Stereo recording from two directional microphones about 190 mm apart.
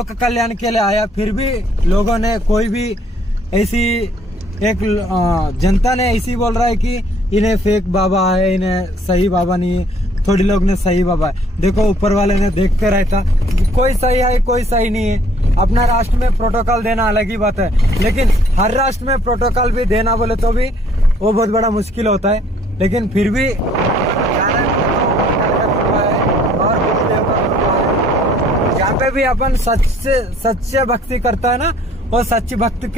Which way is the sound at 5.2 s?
15° left (ahead or behind).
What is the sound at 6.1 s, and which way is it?
A man's voice, 30° left (ahead or behind).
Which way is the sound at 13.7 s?
35° right (ahead or behind).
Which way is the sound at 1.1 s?
30° left (ahead or behind).